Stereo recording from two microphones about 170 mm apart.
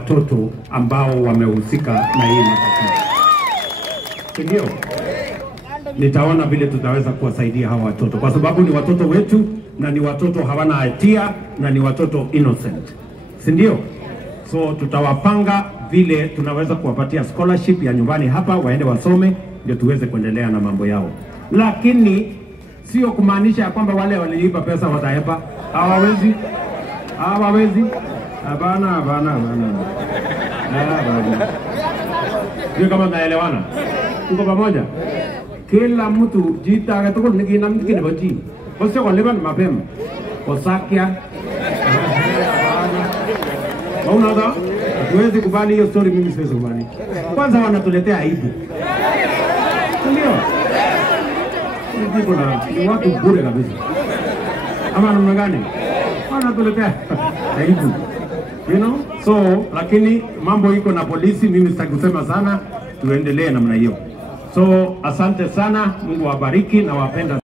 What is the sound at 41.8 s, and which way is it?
Chatter, 55° right (ahead or behind).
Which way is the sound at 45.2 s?
5° left (ahead or behind).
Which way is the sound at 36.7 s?
10° left (ahead or behind).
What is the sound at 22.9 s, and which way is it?
A man's voice, 10° left (ahead or behind).